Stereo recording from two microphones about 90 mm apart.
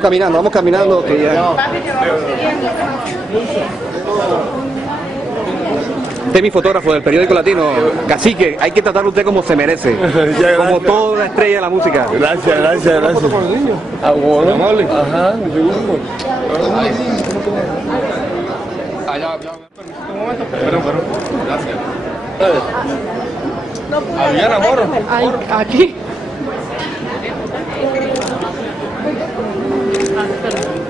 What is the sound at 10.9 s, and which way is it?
A man's voice, 20° right (ahead or behind).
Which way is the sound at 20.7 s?
Centre (ahead or behind).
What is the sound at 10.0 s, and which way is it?
Speech, centre (ahead or behind).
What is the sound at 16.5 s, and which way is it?
Speech, centre (ahead or behind).